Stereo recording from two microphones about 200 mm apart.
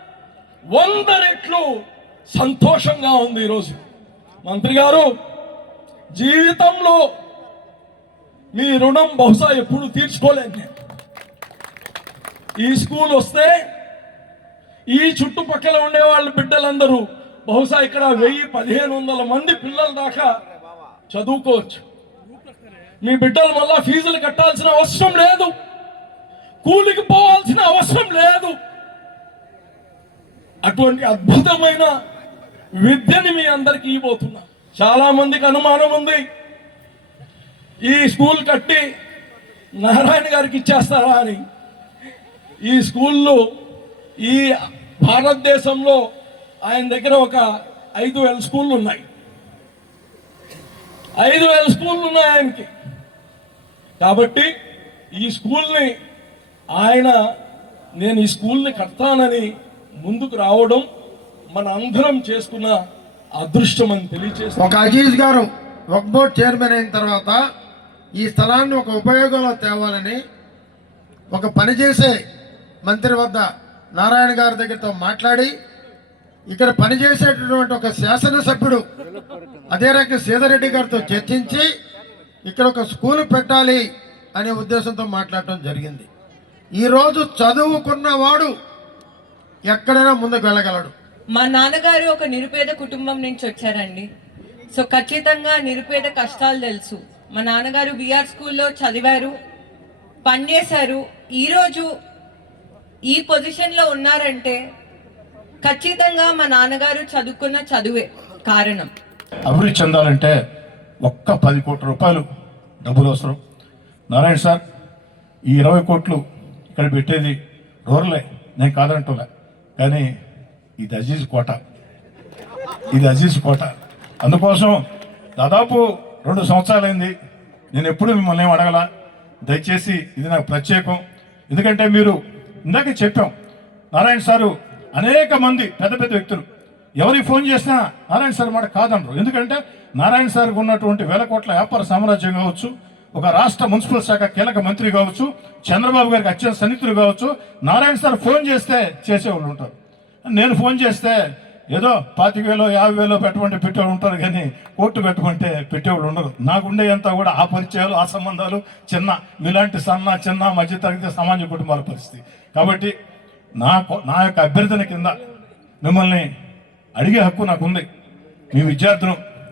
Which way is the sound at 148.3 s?
25° left (ahead or behind).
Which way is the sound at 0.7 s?
25° left (ahead or behind).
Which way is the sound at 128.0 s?
30° left (ahead or behind).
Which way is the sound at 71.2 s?
20° left (ahead or behind).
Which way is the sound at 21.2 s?
25° left (ahead or behind).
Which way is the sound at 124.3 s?
25° left (ahead or behind).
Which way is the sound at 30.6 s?
25° left (ahead or behind).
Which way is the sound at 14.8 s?
25° left (ahead or behind).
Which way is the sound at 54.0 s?
25° left (ahead or behind).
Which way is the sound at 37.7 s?
25° left (ahead or behind).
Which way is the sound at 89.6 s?
20° left (ahead or behind).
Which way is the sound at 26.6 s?
25° left (ahead or behind).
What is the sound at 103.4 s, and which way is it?
A woman's voice, 25° left (ahead or behind).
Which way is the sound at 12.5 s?
25° left (ahead or behind).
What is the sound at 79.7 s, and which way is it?
A man's voice, 20° left (ahead or behind).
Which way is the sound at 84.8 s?
20° left (ahead or behind).